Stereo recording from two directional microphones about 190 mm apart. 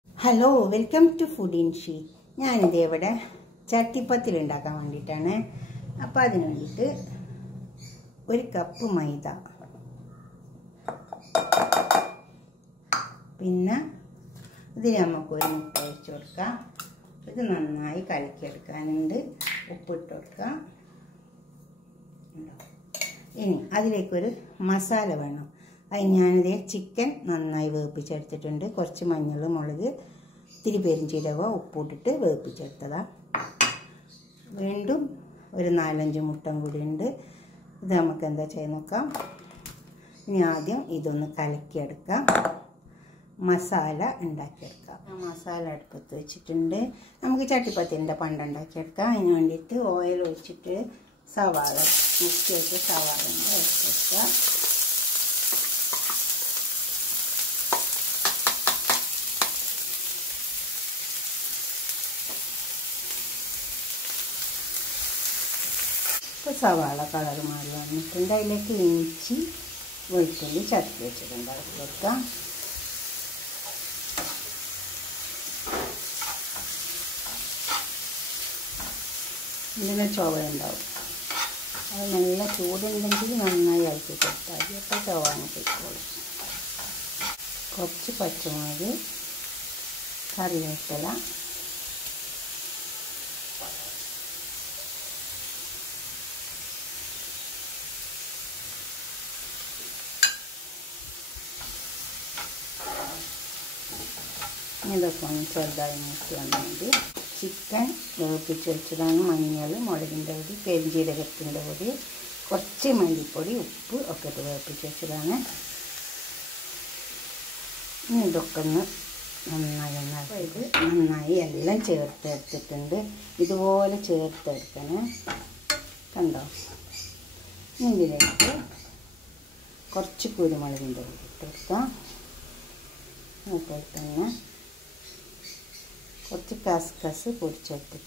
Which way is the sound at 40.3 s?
35° left (ahead or behind).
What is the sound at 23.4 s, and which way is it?
A woman's voice, 45° left (ahead or behind).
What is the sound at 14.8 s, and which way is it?
A woman's voice, 40° left (ahead or behind).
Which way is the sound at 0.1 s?
30° left (ahead or behind).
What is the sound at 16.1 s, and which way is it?
A woman's voice, 40° left (ahead or behind).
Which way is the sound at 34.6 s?
40° left (ahead or behind).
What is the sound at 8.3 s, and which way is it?
A woman's voice, 35° left (ahead or behind).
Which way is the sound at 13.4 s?
40° left (ahead or behind).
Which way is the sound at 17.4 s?
45° left (ahead or behind).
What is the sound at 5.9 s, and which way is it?
A woman's voice, 45° left (ahead or behind).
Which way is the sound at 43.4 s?
35° left (ahead or behind).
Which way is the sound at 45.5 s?
20° left (ahead or behind).